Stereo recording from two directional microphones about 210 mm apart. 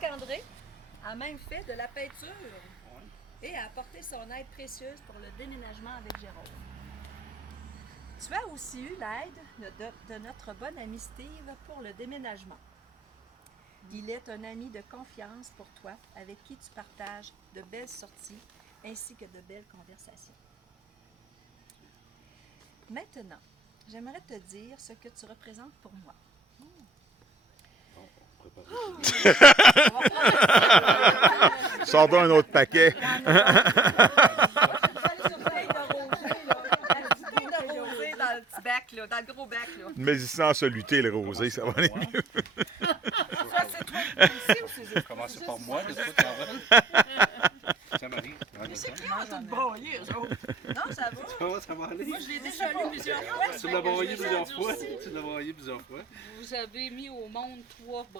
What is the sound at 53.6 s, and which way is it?
Speech, 50° left (ahead or behind).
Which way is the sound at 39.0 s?
10° left (ahead or behind).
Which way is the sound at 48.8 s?
15° right (ahead or behind).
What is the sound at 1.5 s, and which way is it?
Speech, 60° left (ahead or behind).